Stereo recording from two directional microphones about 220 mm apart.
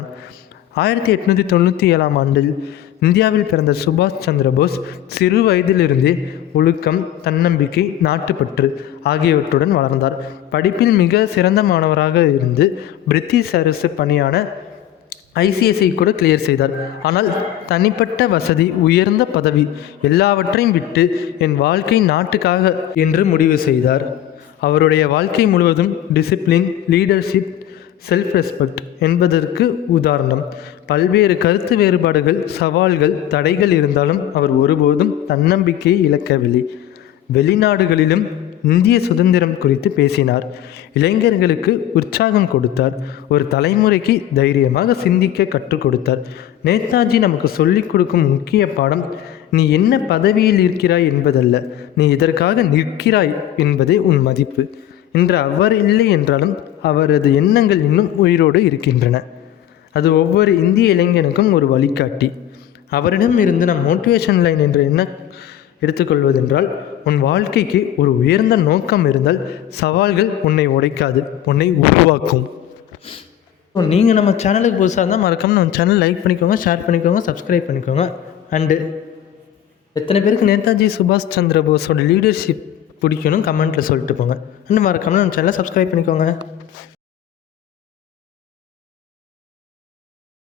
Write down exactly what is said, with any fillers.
ஆயிரத்தி எட்நூற்றி தொண்ணூற்றி ஏழாம் ஆண்டில் இந்தியாவில் பிறந்த சுபாஷ் சந்திர போஸ் சிறு வயதிலிருந்தே ஒழுக்கம், தன்னம்பிக்கை, நாட்டுப்பற்று ஆகியவற்றுடன் வளர்ந்தார். படிப்பில் மிக சிறந்த மாணவராக இருந்து பிரிட்டிஷ் அரசு பணியான ஐசிஎஸ்ஐ கூட கிளியர் செய்தார். ஆனால் தனிப்பட்ட வசதி, உயர்ந்த பதவி எல்லாவற்றையும் விட்டு என் வாழ்க்கை நாட்டுக்காக என்று முடிவு செய்தார். அவருடைய வாழ்க்கை முழுவதும் டிசிப்ளின், லீடர்ஷிப், செல்ஃப் ரெஸ்பெக்ட் என்பதற்கு உதாரணம். பல்வேறு கருத்து வேறுபாடுகள், சவால்கள், தடைகள் இருந்தாலும் அவர் ஒருபோதும் தன்னம்பிக்கையை இழக்கவில்லை. வெளிநாடுகளிலும் இந்திய சுதந்திரம் குறித்து பேசினார். இளைஞர்களுக்கு உற்சாகம் கொடுத்தார். ஒரு தலைமுறைக்கு தைரியமாக சிந்திக்க கற்றுக் கொடுத்தார். நேதாஜி நமக்கு சொல்லிக் கொடுக்கும் முக்கிய பாடம், நீ என்ன பதவியில் இருக்கிறாய் என்பதல்ல, நீ இதற்காக நிற்கிறாய் என்பதே உன் மதிப்பு. இன்று அவர் இல்லை என்றாலும் அவரது எண்ணங்கள் இன்னும் உயிரோடு இருக்கின்றன. அது ஒவ்வொரு இந்திய இளைஞனுக்கும் ஒரு வழிகாட்டி. அவரிடம் இருந்து நம் மோட்டிவேஷன் லைன் என்று என்ன எடுத்துக்கொள்வதென்றால், உன் வாழ்க்கைக்கு ஒரு உயர்ந்த நோக்கம் இருந்தால் சவால்கள் உன்னை உடைக்காது, உன்னை உருவாக்கும். ஸோ நீங்கள் நம்ம சேனலுக்கு புதுசாக இருந்தால் மறக்காமல் நம்ம சேனல் லைக் பண்ணிக்கோங்க, ஷேர் பண்ணிக்கோங்க, சப்ஸ்கிரைப் பண்ணிக்கோங்க. அண்டு எத்தனை பேருக்கு நேதாஜி சுபாஷ் சந்திர போஸோட லீடர்ஷிப் பிடிக்கணும் கமெண்ட்டில் சொல்லிட்டு போங்க. இன்னும் மறக்காமல் நம்ம சேனலை சப்ஸ்கிரைப் பண்ணிக்கோங்க.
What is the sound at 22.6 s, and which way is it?
A man's voice, 40° left (ahead or behind).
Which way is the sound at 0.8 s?
50° left (ahead or behind).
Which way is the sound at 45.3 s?
45° left (ahead or behind).